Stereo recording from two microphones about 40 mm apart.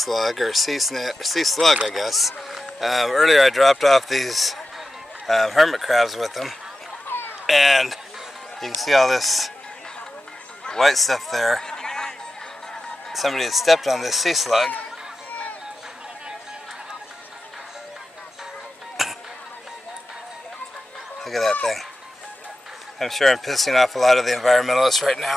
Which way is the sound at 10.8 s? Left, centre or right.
Centre.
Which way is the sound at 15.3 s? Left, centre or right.
Left.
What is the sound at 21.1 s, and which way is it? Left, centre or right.
Chicken, centre.